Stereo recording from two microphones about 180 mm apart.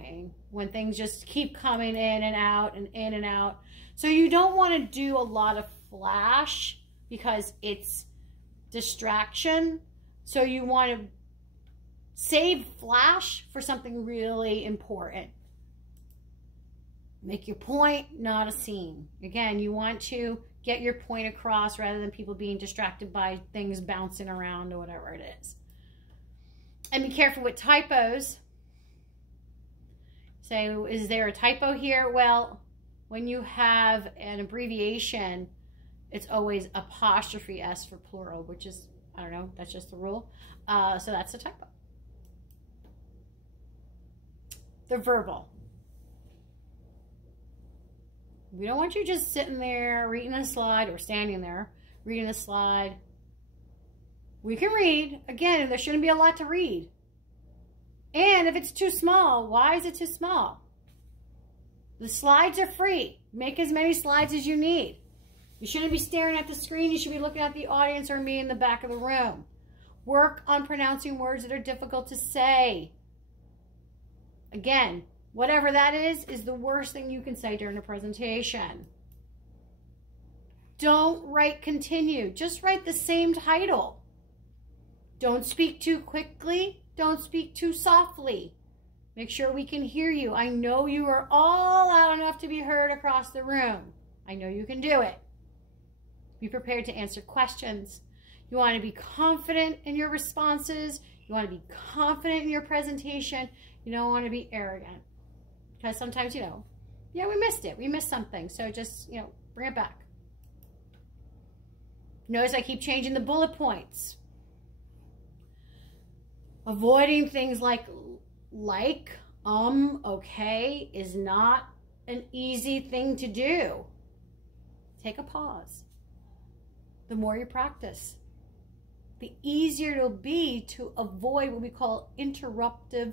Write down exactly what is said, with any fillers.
when things just keep coming in and out and in and out. So you don't want to do a lot of flash because it's distraction. So you want to save flash for something really important. Make your point, not a scene. Again, you want to get your point across rather than people being distracted by things bouncing around or whatever it is. And be careful with typos. So is there a typo here? Well, when you have an abbreviation, it's always apostrophe S for plural, which is, I don't know, that's just the rule. Uh, so that's a typo. The verbal. We don't want you just sitting there reading a slide or standing there reading a slide. We can read. Again, there shouldn't be a lot to read. And if it's too small, why is it too small? The slides are free. Make as many slides as you need. You shouldn't be staring at the screen. You should be looking at the audience or me in the back of the room. Work on pronouncing words that are difficult to say. Again, whatever that is, is the worst thing you can say during a presentation. Don't write continue. Just write the same title. Don't speak too quickly. Don't speak too softly. Make sure we can hear you. I know you are all loud enough to be heard across the room. I know you can do it. Be prepared to answer questions. You want to be confident in your responses. You want to be confident in your presentation. You don't want to be arrogant. Because sometimes, you know, yeah, we missed it. We missed something. So just, you know, bring it back. Notice I keep changing the bullet points. Avoiding things like, like, um, okay, is not an easy thing to do. Take a pause. The more you practice, the easier it'll be to avoid what we call interruptive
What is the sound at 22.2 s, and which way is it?
A woman's voice, 45° right (ahead or behind).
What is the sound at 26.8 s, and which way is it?
A woman's voice, 45° right (ahead or behind).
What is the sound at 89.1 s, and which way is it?
A woman's voice, 50° right (ahead or behind).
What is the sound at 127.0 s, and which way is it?
A woman's voice, 45° right (ahead or behind).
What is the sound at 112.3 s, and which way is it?
A woman's voice, 50° right (ahead or behind).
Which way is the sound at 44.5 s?
40° right (ahead or behind).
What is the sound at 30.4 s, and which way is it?
A woman's voice, 45° right (ahead or behind).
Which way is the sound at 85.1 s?
50° right (ahead or behind).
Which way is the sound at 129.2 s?
50° right (ahead or behind).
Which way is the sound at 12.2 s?
40° right (ahead or behind).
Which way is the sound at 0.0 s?
45° right (ahead or behind).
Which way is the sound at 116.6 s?
40° right (ahead or behind).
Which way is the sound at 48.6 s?
40° right (ahead or behind).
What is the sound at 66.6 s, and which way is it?
A woman's voice, 35° right (ahead or behind).